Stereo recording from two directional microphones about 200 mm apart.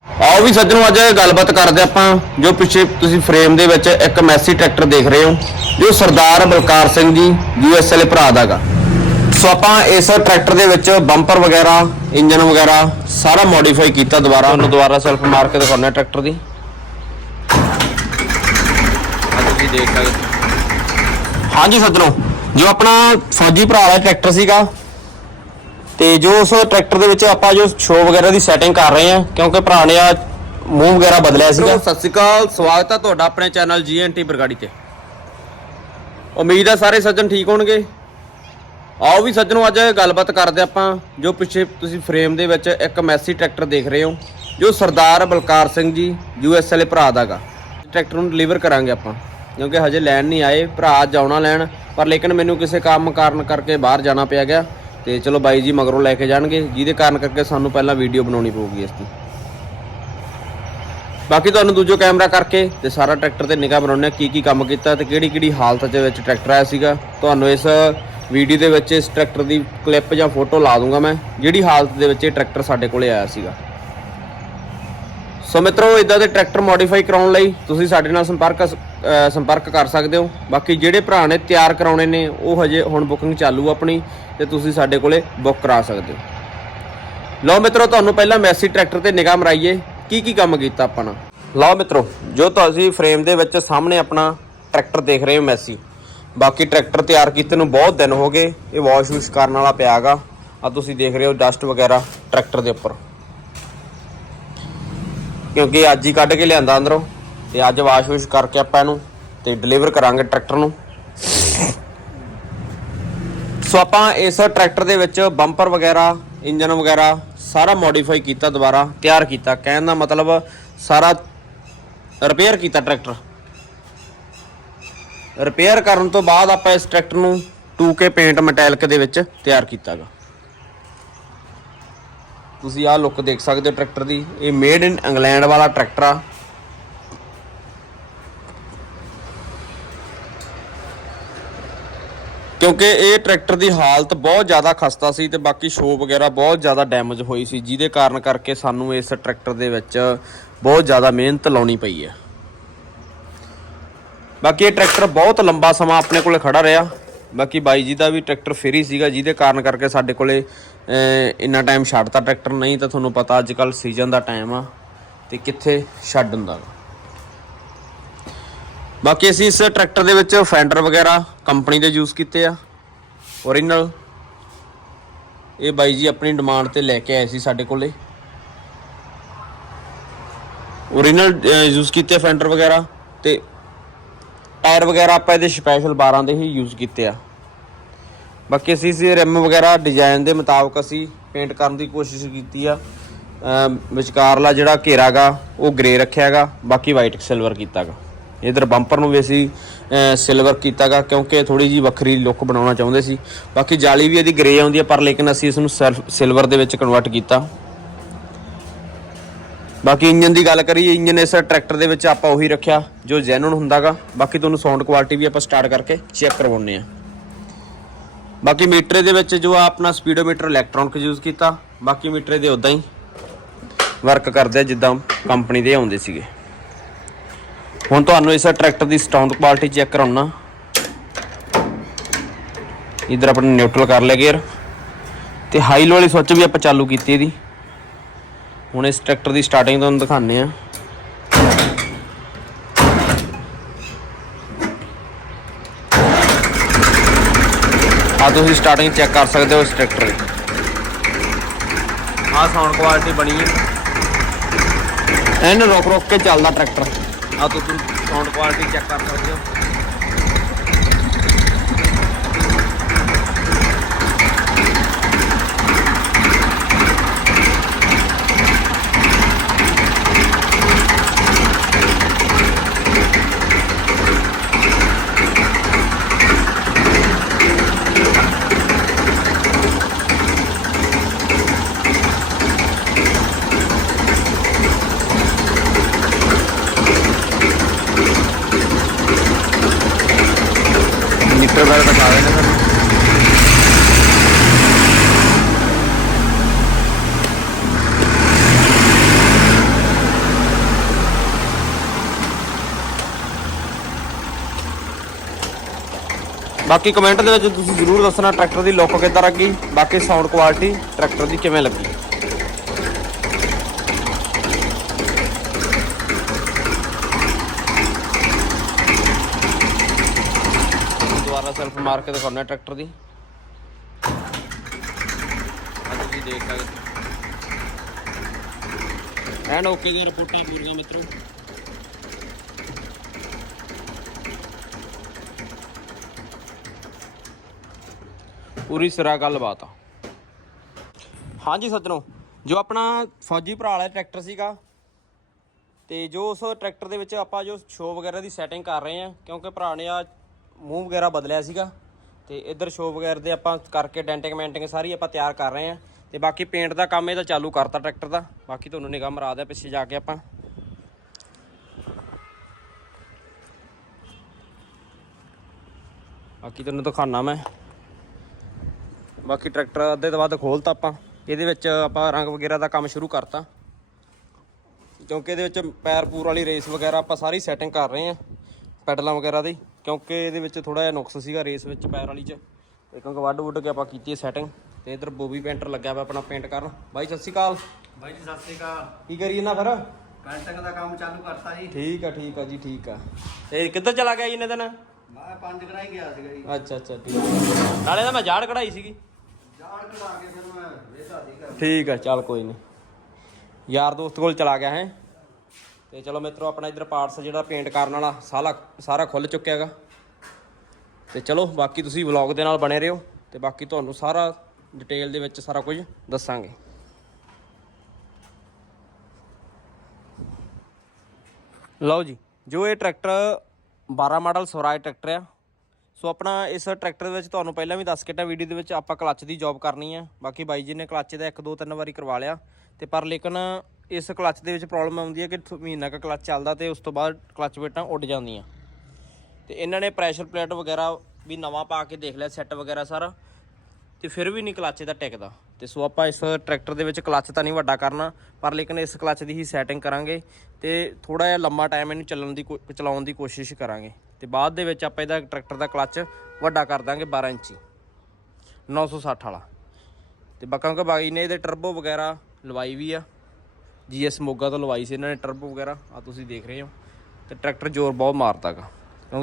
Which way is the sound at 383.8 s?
Centre (ahead or behind).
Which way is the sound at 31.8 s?
Centre (ahead or behind).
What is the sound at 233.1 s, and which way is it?
Speech, 5° right (ahead or behind).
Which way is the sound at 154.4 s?
5° right (ahead or behind).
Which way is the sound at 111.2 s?
5° left (ahead or behind).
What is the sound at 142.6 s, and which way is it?
A man's voice, 25° right (ahead or behind).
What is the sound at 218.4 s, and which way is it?
A man's voice, 25° right (ahead or behind).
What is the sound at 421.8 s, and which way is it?
Speech, 5° right (ahead or behind).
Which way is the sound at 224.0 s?
10° right (ahead or behind).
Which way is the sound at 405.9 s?
5° right (ahead or behind).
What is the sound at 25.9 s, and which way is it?
Speech, 10° right (ahead or behind).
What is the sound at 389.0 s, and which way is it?
Speech, 20° right (ahead or behind).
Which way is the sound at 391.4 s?
10° right (ahead or behind).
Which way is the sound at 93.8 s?
10° right (ahead or behind).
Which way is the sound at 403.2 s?
20° right (ahead or behind).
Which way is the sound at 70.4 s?
Centre (ahead or behind).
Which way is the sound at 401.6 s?
15° right (ahead or behind).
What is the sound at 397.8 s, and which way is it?
Speech, 5° right (ahead or behind).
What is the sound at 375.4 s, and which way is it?
Speech, 20° right (ahead or behind).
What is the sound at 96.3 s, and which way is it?
A man's voice, 20° right (ahead or behind).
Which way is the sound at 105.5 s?
10° right (ahead or behind).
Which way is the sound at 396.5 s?
20° right (ahead or behind).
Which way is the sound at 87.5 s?
Centre (ahead or behind).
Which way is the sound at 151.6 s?
25° right (ahead or behind).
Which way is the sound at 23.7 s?
15° right (ahead or behind).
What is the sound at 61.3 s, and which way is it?
A man's voice, centre (ahead or behind).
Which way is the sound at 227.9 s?
5° right (ahead or behind).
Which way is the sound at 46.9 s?
Centre (ahead or behind).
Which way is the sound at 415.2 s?
30° right (ahead or behind).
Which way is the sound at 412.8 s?
15° right (ahead or behind).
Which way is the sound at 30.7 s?
15° right (ahead or behind).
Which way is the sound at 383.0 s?
15° left (ahead or behind).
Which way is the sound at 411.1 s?
25° right (ahead or behind).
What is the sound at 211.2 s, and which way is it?
A man's voice, 15° right (ahead or behind).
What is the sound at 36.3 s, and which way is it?
A man's voice, centre (ahead or behind).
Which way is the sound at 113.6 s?
5° right (ahead or behind).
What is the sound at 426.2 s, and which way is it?
A man's voice, 20° right (ahead or behind).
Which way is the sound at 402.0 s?
10° left (ahead or behind).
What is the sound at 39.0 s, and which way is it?
A man's voice, centre (ahead or behind).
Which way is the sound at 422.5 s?
10° right (ahead or behind).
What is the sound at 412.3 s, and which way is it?
Speech, centre (ahead or behind).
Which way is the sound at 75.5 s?
Centre (ahead or behind).